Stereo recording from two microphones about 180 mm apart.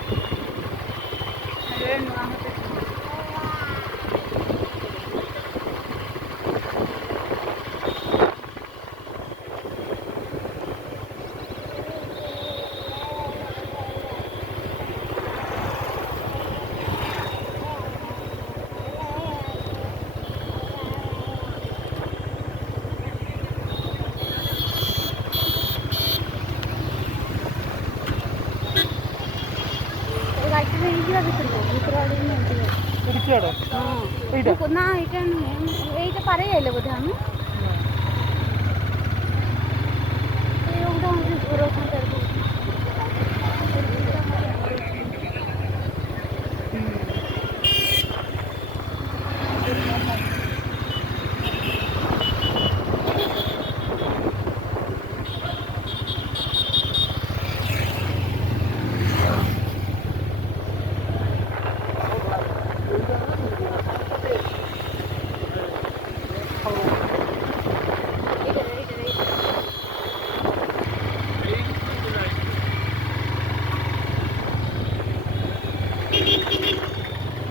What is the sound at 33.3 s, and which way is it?
Speech, 45° right (ahead or behind).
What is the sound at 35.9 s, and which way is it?
Speech, 10° left (ahead or behind).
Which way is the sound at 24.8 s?
35° right (ahead or behind).